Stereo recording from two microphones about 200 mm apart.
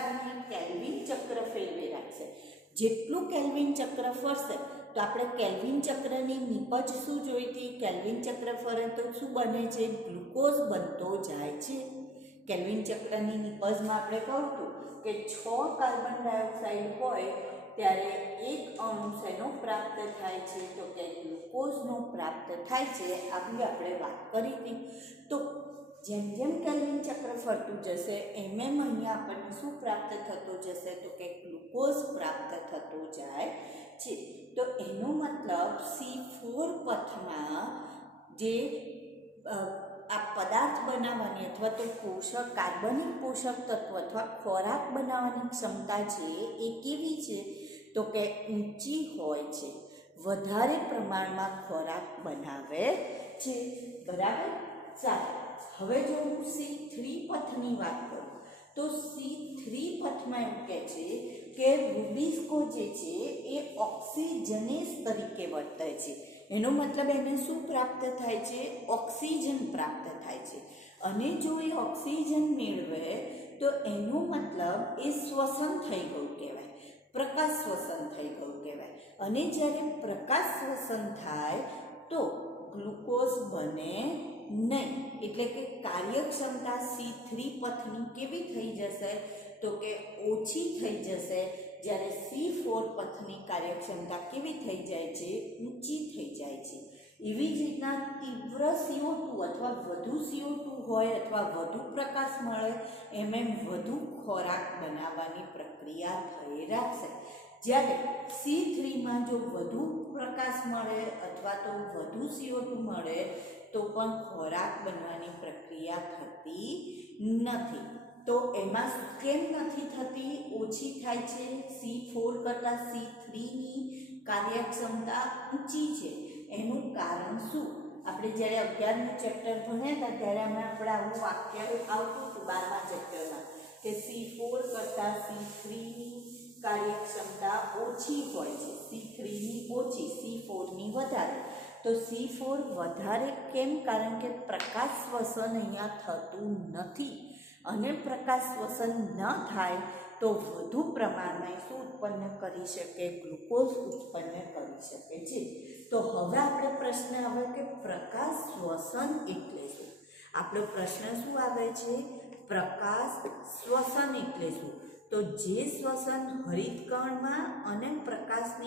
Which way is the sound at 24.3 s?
30° right (ahead or behind).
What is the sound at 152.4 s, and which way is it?
A woman's voice, 5° right (ahead or behind).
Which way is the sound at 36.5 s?
30° right (ahead or behind).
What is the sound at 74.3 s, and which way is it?
A woman's voice, 30° left (ahead or behind).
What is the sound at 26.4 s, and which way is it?
Music, 5° right (ahead or behind).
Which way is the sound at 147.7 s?
10° right (ahead or behind).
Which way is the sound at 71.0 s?
35° left (ahead or behind).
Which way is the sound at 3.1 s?
35° right (ahead or behind).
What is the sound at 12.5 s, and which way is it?
A woman's voice, 35° right (ahead or behind).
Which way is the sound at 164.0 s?
60° left (ahead or behind).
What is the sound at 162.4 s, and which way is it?
A woman's voice, 60° left (ahead or behind).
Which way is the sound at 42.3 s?
15° right (ahead or behind).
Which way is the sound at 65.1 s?
15° right (ahead or behind).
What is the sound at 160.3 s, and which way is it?
A woman's voice, 60° left (ahead or behind).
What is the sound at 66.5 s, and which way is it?
A woman's voice, 25° left (ahead or behind).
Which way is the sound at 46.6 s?
20° right (ahead or behind).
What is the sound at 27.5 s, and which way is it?
A woman's voice, 20° right (ahead or behind).